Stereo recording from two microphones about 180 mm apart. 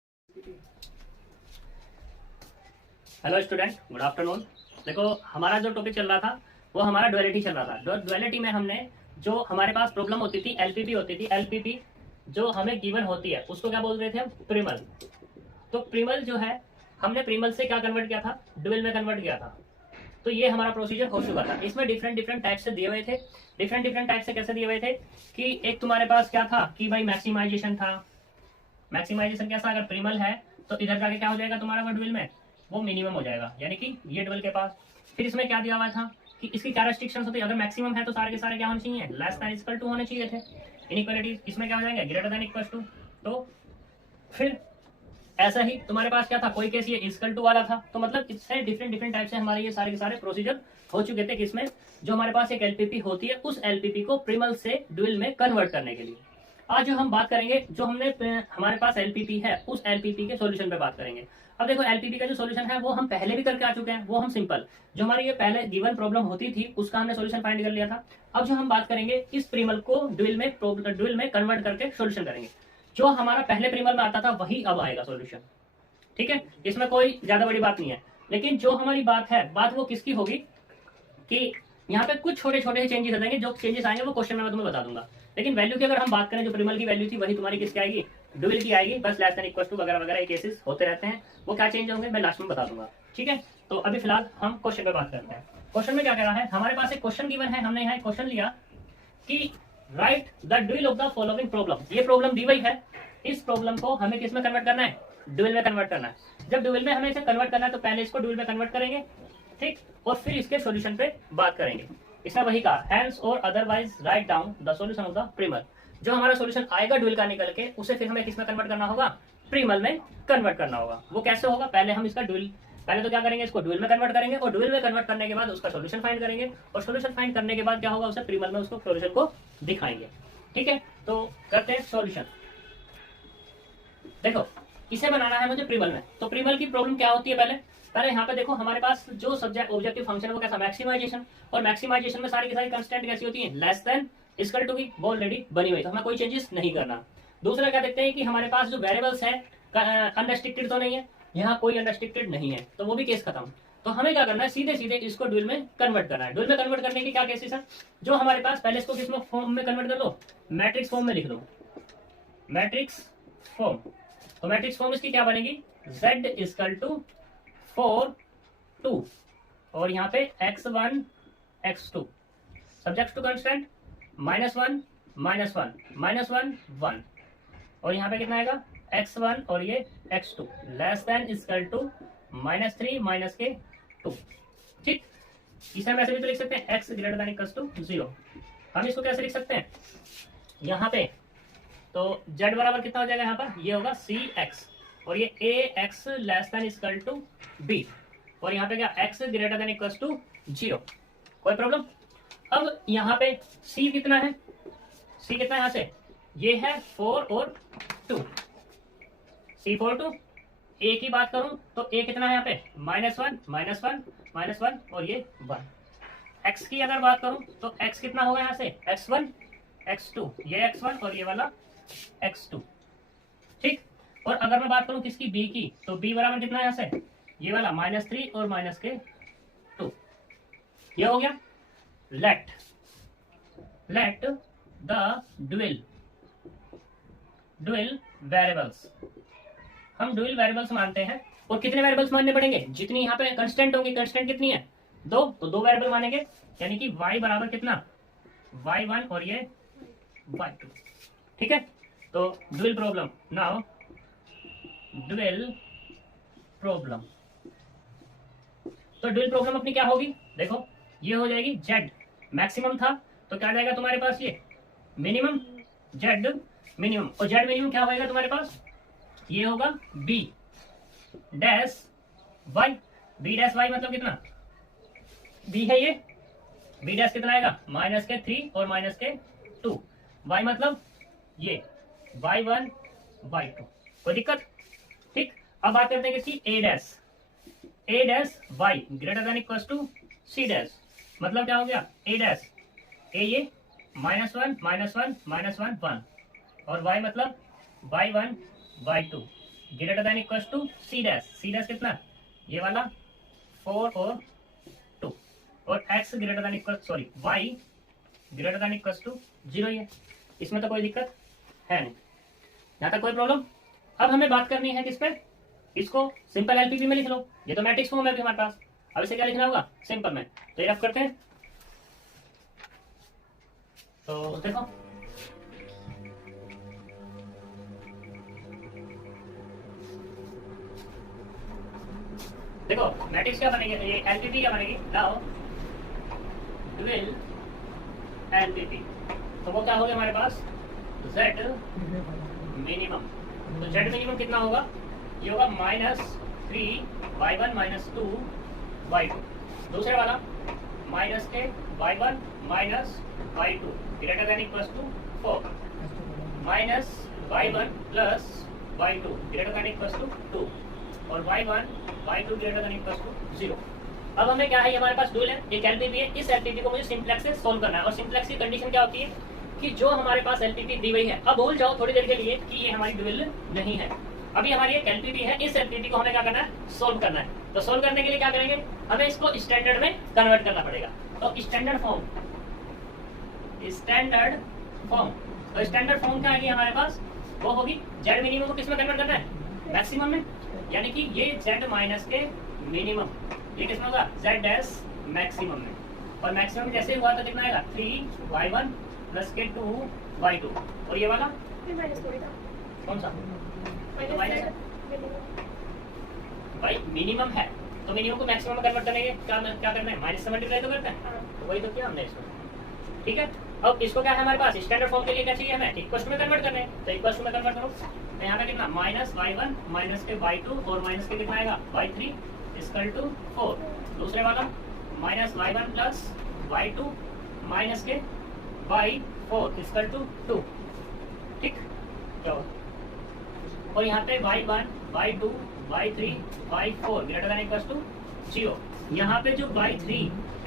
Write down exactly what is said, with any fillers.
Hello student, good afternoon. देखो, हमारा जो टॉपिक चल रहा था वो हमारा ड्युअलिटी चल रहा था। ड्युअलिटी में हमने जो हमारे पास प्रॉब्लम होती थी एलपीपी होती थी, एलपीपी जो हमें गिवन होती है उसको क्या बोल रहे थे हम? प्रिमल। तो प्रिमल जो है हमने प्रिमल से क्या कन्वर्ट किया था? ड्यूअल में कन्वर्ट किया था। तो ये हमारा प्रोसीजर हो चुका था। इसमें डिफरेंट डिफरेंट टाइप से दिए हुए थे। डिफरेंट डिफरेंट टाइप से कैसे दिए हुए थे कि एक तुम्हारे पास क्या था कि भाई मैक्सिमाइजेशन था। मैक्सिमाइजेशन कैसा? अगर प्रिमल है तो इधर जाके क्या हो जाएगा तुम्हारा वो ड्यूअल में वो मिनिमम हो जाएगा, यानी कि ये ड्यूअल के पास। फिर इसमें क्या दिया हुआ था कि इसकी क्या रेस्ट्रिक्शंस होती है? अगर मैक्सिमम है तो सारे के सारे क्या होने चाहिए? लेस देन इक्वल टू होने चाहिए थे। इनइक्वालिटी इसमें क्या हो जाएंगे? Greater than equal to. तो फिर ऐसा ही तुम्हारे पास क्या था? कोई केस ये इक्वल टू वाला था। तो मतलब इससे डिफरेंट डिफरेंट टाइप से हमारे ये सारे के सारे प्रोसीजर हो चुके थे। किसमें? जो हमारे पास एक एलपीपी होती है उस एलपीपी को प्रिमल से ड्यूअल में कन्वर्ट करने के लिए। आज जो हम बात करेंगे, जो हमने हमारे पास एलपीपी है उस एलपीपी के सॉल्यूशन पे बात करेंगे। अब देखो, एलपीपी का जो सॉल्यूशन है वो हम पहले भी करके आ चुके हैं। वो हम सिंपल जो हमारी ये पहले गिवन प्रॉब्लम होती थी उसका हमने सॉल्यूशन फाइंड कर लिया था। अब जो हम बात करेंगे इस प्रिमल को ड्यूअल में ड्यूअल में कन्वर्ट करके सॉल्यूशन करेंगे। जो हमारा पहले प्रिमल में आता था वही अब आएगा सॉल्यूशन। ठीक है, इसमें कोई ज्यादा बड़ी बात नहीं है। लेकिन जो हमारी बात है, बात वो किसकी होगी कि यहाँ पे कुछ छोटे छोटे चेंजेस आ जाएंगे। जो चेंजेस आएंगे वो क्वेश्चन में मैं तुम्हें बता दूंगा। लेकिन वैल्यू की अगर हम बात करें, जो प्रिमल की वैल्यू थी वही तुम्हारी किसकी आएगी? ड्यूअल की आएगी। बस लेस देन इक्वल टू वगैरह वगैरह केसेस होते रहते हैं। वो क्या चेंज होंगे मैं लास्ट में बता दूंगा। ठीक है, तो अभी फिलहाल हम क्वेश्चन पे बात करते हैं। क्वेश्चन में क्या कह रहा है? हमारे पास एक क्वेश्चन गिवन है। हमने यहाँ क्वेश्चन लिया कि right the dual of the following problem. ये प्रॉब्लम दी हुई है। इस प्रॉब्लम को हमें किस में कन्वर्ट करना है? ड्यूअल में कन्वर्ट करना है। जब ड्यूअल में हमें इसे कन्वर्ट करना है तो पहले इसको ड्यूअल में कन्वर्ट करेंगे, ठीक, और फिर इसके सॉल्यूशन पे बात करेंगे। इसने वही कहा, हैंस और otherwise write down the solution of the Primal. जो हमारा सॉल्यूशन आएगा ड्यूअल का निकल के, उसे फिर हमें किसमें कन्वर्ट करना होगा? प्रिमल में कन्वर्ट करना होगा। वो कैसे होगा? पहले हम इसका ड्यूअल पहले तो क्या करेंगे? इसको ड्यूअल में कन्वर्ट करेंगे और ड्यूअल में कन्वर्ट करने के बाद उसका सॉल्यूशन फाइंड करेंगे और सॉल्यूशन फाइंड करने के बाद क्या होगा? उसे प्रिमल में उसको सॉल्यूशन को दिखाएंगे। ठीक है, तो करते हैं सॉल्यूशन। देखो, इसे बनाना है मुझे प्रिमल में। तो प्रिमल की प्रॉब्लम क्या होती है? पहले पहले यहाँ पे देखो, हमारे पास जो सब्जेक्ट ऑब्जेक्टिव फंक्शन है वो कैसा? मैक्सिमाइजेशन। और मैक्सिमाइजेशन में सारी की सारी कंस्टेंट कैसी होती है? लेस देन इक्वल टू की ऑलरेडी बनी हुई, तो हमें कोई चेंजेस नहीं करना। दूसरा क्या देखते हैं कि हमारे पास जो वेरिएबल्स है अनरेस्ट्रिक्टेड तो नहीं है, यहाँ कोई अनरेस्ट्रिक्टेड नहीं है, तो वो भी केस खत्म। तो हमें क्या करना है? सीधे सीधे इसको ड्यूअल में कन्वर्ट करना है। ड्यूअल में कन्वर्ट करने की क्या केसेस है? जो हमारे पास पहले इसको किस फॉर्म में कन्वर्ट कर लो? मैट्रिक्स फॉर्म में लिख लो, मैट्रिक्स फॉर्म। तो मैट्रिक्स फॉर्म इसकी क्या बनेगी? Z equal to four to और यहाँ पे x one x to subject to constant minus one minus one minus one one और यहाँ पे कितना आएगा? एक्स वन और ये x to less than equal to minus three minus के टू। ठीक, इसे हम ऐसे भी तो लिख सकते हैं x greater than equal to zero. हम इसको कैसे लिख सकते हैं? यहाँ पे तो z बराबर कितना हो जाएगा? यहाँ पर ये होगा सी एक्स और ये ए x less than equal to be और यहाँ पे क्या? x greater than equal to zero. कोई प्रॉब्लम? अब यहाँ पे c कितना है? c कितना है यहाँ से? ये है फोर और to, C four to. a की बात करूं तो a कितना है यहाँ पे? Minus one minus one minus one और ये वन। x की अगर बात करूं तो x कितना होगा यहाँ से? एक्स वन एक्स टू, ये एक्स वन और ये वाला एक्स टू। ठीक। और अगर मैं बात करूं किसकी, बी की, तो बी बराबर कितना है यहाँ से, ये वाला माइनस थ्री और माइनस के टू। ये हो गया। Late let the dual dual variables, हम ड्यूल वेरिएबल्स मानते हैं। और कितने वेरिएबल्स मानने पड़ेंगे, जितनी यहाँ पे कंस्टेंट होंगी, कंस्टेंट कितनी है, दो, तो दो वेरिएबल मानेंगे, यानी कि y बराबर कितना, वाई वन और ये वाई टू। ठीक है, तो dual problem, now dual problem, तो ड्यूल प्रॉब्लम अपनी क्या होगी, देखो ये हो जाएगी z मैक्सिमम था तो क्या जाएगा तुम्हारे पास, ये मिनिमम, z मिनिमम, और z मिनिमम क्या होएगा तुम्हारे पास, ये होगा b dash y, b dash y मतलब कितना, b है ये, b डैश कितना आएगा, माइनस के थ्री और माइनस के टू, y मतलब ये वाई वन वाई टू। कोई दिक्कत। ठीक, अब बात करते हैं किसकी, a dash a dash y greater than equal to c dash, मतलब क्या हो गया, a डैश a ये minus one minus one minus one one, और y मतलब Y one Y to greater than equal to c dash, c dash कितना, ये वाला फोर और टू, और x greater than equal sorry y greater than equal to zero ही है, इसमें तो कोई दिक्कत है नहीं, यहाँ तक कोई प्रॉब्लम। अब हमें बात करनी है किस पे, इसको सिंपल एलपीपी में लिख लो, ये तो मैट्रिक्स फॉर्म है हमारे पास, अब इसे क्या लिखना होगा, सिंपल में, तो ये रफ करते हैं। तो देखो देखो मैट्रिक्स क्या बनेगी, ये एलपीपी क्या बनेगी, नाउ ड्यूल एलपीपी, तो वो क्या होगा हमारे पास, z मिनिमम, तो z मिनिमम कितना होगा, ये होगा minus three Y one minus two Y to, दूसरे वाला माइनस के Y one minus Y to greater than equal to four, minus Y one plus Y to greater than equal to to, और Y one Y to greater than equal to zero. अब हमें क्या है, हमारे पास dual है, एक LPP है, इस एलपीपी को मुझे सिंप्लेक्स से सोल्व करना है, और सिंप्लेक्स की कंडीशन क्या होती है कि जो हमारे पास एलपीपी दी हुई है, अब भूल जाओ थोड़ी देर के लिए कि ये हमारी ड्यूल नहीं है, अभी हमारी एक एलपीपी है, इस एलपीपी को हमें क्या करना है, सोल्व करना है। तो सोल्व करने के लिए क्या करेंगे, हमें इसको स्टैंडर्ड में कन्वर्ट करना पड़ेगा, तो स्टैंडर्ड फॉर्म स्टैंडर्ड फॉर्म तो स्टैंडर्ड फॉर्म क्या आएगी हमारे पास, वो होगी जेड मिनिमम को किस में कन्वर्ट करना है, मैक्सिमम में, यानी कि ये जेड माइनस के मिनिमम, ये किसमें होगा, जेड डैश मैक्सिमम में, और मैक्सिमम जैसे हुआ तो कितना आएगा, थ्री वाई वन प्लस के टू वाई टू, और ये वाला कौन सा, तो माइनस भाई मिनिमम है, तो मिनिमम को मैक्सिमम में कन्वर्ट करने के क्या क्या करना है, माइनस से मल्टीप्लाई तो करते हैं, तो वही तो किया हमने इसको। ठीक है, अब इसको क्या है हमारे पास, स्टैंडर्ड फॉर्म के लिए क्या चाहिए हमें, इक्वल टू में कन्वर्ट करना है, तो इक्वल टू में कन्वर्ट करो, तो यहाँ पे कितना, माइनस वाई वन माइनस के वाई टू और माइनस के कितना आएगा, Y three equal to four, दूसरे वाला minus Y one plus Y to minus के Y four equal to to. ठीक, चलो, और यहाँ पे Y one Y to Y three Y four greater than equal to zero, यहाँ पे जो वाई थ्री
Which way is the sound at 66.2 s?
10° left (ahead or behind).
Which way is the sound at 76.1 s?
5° left (ahead or behind).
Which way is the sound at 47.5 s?
Centre (ahead or behind).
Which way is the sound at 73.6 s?
10° left (ahead or behind).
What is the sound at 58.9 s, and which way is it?
A woman's voice, 10° left (ahead or behind).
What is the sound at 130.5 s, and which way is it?
A woman's voice, 20° left (ahead or behind).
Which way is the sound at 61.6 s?
10° left (ahead or behind).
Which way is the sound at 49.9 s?
15° left (ahead or behind).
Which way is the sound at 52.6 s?
10° left (ahead or behind).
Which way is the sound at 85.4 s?
5° left (ahead or behind).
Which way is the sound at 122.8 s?
5° right (ahead or behind).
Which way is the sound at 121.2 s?
15° right (ahead or behind).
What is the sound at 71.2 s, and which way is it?
Speech, 10° left (ahead or behind).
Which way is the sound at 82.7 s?
10° left (ahead or behind).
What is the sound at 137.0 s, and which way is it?
Speech, 30° left (ahead or behind).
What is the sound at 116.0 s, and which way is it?
A man's voice, 15° right (ahead or behind).